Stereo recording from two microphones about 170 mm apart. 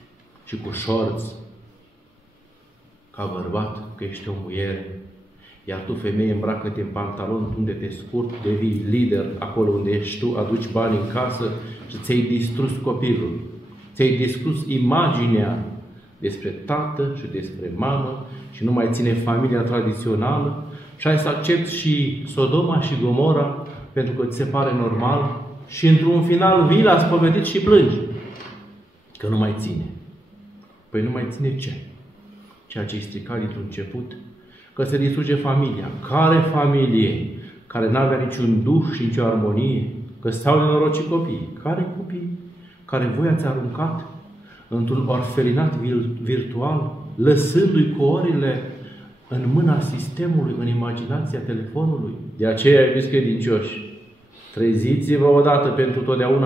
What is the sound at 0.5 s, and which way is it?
A man's voice, 15° left (ahead or behind).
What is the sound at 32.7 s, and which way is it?
A man's voice, 15° left (ahead or behind).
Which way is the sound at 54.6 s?
10° left (ahead or behind).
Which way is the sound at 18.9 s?
10° left (ahead or behind).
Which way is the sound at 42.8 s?
10° left (ahead or behind).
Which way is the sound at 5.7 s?
10° left (ahead or behind).